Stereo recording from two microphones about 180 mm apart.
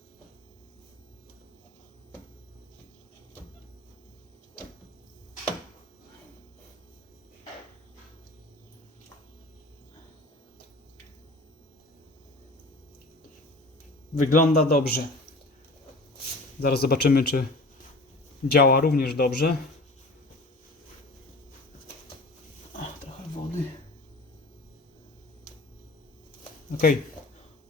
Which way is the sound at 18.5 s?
55° left (ahead or behind).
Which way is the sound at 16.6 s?
60° left (ahead or behind).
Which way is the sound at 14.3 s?
55° left (ahead or behind).